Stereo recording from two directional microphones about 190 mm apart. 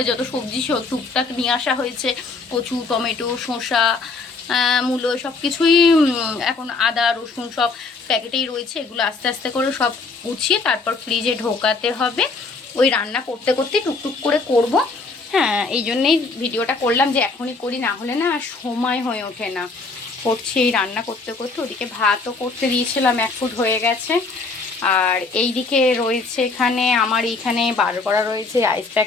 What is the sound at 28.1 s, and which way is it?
Speech, 15° right (ahead or behind).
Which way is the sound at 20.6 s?
5° left (ahead or behind).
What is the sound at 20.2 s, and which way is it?
Speech, 20° left (ahead or behind).